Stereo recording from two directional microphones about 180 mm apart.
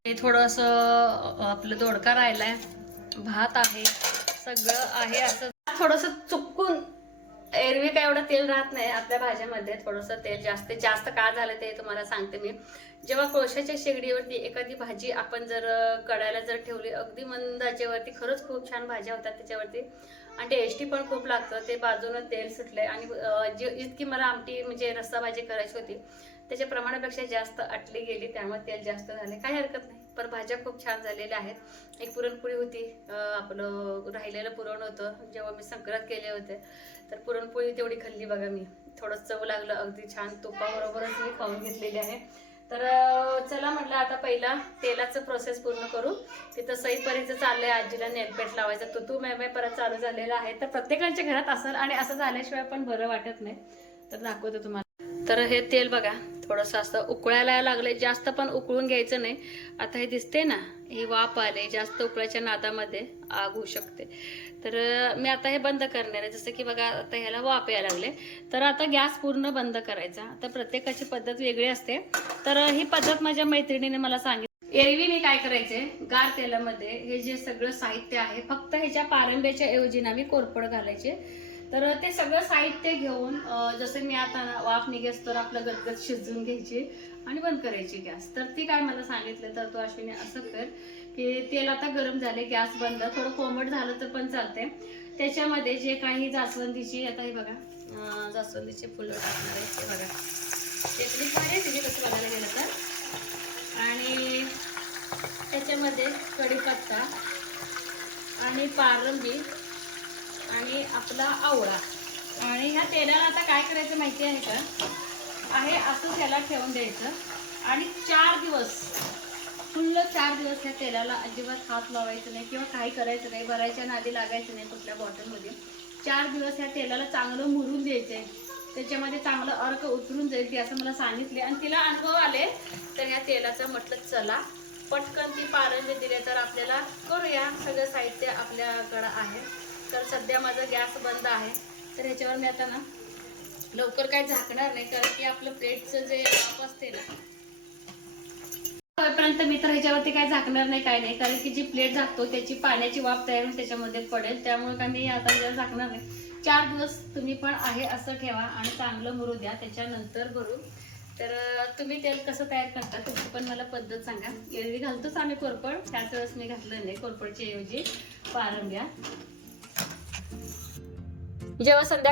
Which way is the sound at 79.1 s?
50° left (ahead or behind).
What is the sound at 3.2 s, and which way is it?
A woman's voice, 5° left (ahead or behind).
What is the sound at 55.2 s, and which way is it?
A woman's voice, centre (ahead or behind).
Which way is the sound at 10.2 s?
Centre (ahead or behind).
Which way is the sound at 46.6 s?
Centre (ahead or behind).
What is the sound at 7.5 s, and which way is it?
A woman's voice, centre (ahead or behind).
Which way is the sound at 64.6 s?
5° left (ahead or behind).